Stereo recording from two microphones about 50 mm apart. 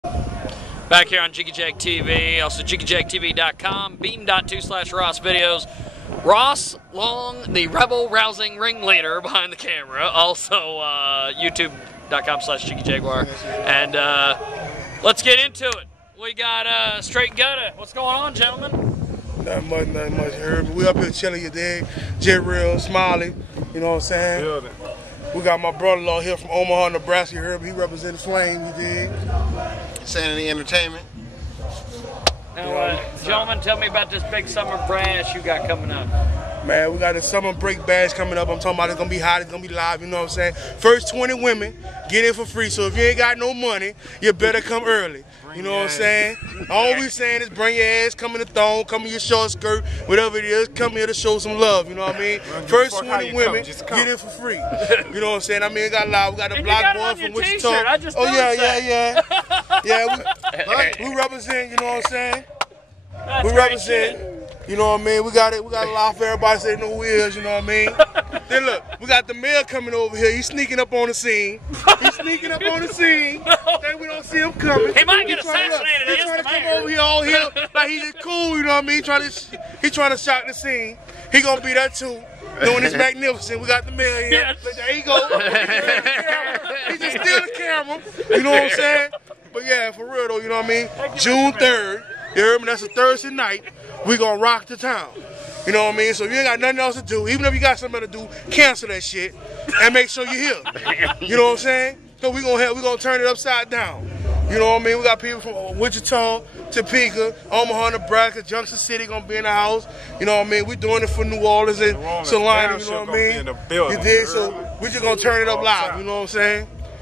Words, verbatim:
Back here on Jiggy Jag T V, also jiggy jag T V dot com, beam dot two slash Ross Videos. Ross Long, the rebel-rousing ringleader behind the camera, also uh, youtube dot com slash Jiggy Jaguar. And uh, let's get into it. We got uh, Straight Gutta. What's going on, gentlemen? Not much, not much, Herb. We up here chilling, you dig? Jet Real, Smiley, you know what I'm saying? Building. We got my brother-in-law here from Omaha, Nebraska, Herb. He represents Flame, you dig? Sanity Entertainment. Now, uh, gentlemen, tell me about this big summer bash you got coming up. Man, we got a summer break bash coming up. I'm talking about it's going to be hot, it's going to be live, you know what I'm saying? First twenty women get in for free, so if you ain't got no money, you better come early. Bring you know what I'm saying? All we saying is bring your ass, come in the thong, come in your short skirt, whatever it is, come here to show some love, you know what I mean? First twenty women get in for free. You know what I'm saying? I mean, it got live. We got a and block boy from Wichita. I just oh, yeah, yeah, yeah, yeah. Yeah, we, we represent, you know what I'm saying? That's we represent. Shit. You know what I mean? We got it. We got a lot for everybody to say no wheels. You know what I mean? Then look, we got the mayor coming over here. He's sneaking up on the scene. He's sneaking up on the scene. No. Then we don't see him coming. He might get assassinated. He's trying to come over here all here like he's just cool. You know what I mean? He trying to he trying to shock the scene. He gonna be that too. Doing this magnificent. We got the mayor here. Yes. There he go. He's just stealing the camera. You know what I'm saying? But yeah, for real though. You know what I mean? June third. You heard me? That's a Thursday night. We gonna rock the town. You know what I mean? So if you ain't got nothing else to do, even if you got something to do, cancel that shit and make sure you're here. You know what I'm saying? So we gonna have, we gonna turn it upside down. You know what I mean? We got people from Wichita, Topeka, Omaha, Nebraska, Junction City gonna be in the house. You know what I mean? We doing it for New Orleans and Salina. You know what I mean? You did. So we just gonna turn it up live. You know what I'm saying?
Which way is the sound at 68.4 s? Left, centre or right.
Centre.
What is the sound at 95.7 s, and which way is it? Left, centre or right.
A man's voice, centre.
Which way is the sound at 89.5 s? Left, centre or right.
Left.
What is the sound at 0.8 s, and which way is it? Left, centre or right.
A man's voice, centre.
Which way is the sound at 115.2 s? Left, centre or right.
Left.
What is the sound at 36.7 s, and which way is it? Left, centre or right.
A man's voice, left.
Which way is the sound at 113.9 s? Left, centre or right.
Left.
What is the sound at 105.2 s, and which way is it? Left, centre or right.
Speech, left.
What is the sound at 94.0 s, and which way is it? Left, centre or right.
A man's voice, left.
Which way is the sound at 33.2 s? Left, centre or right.
Right.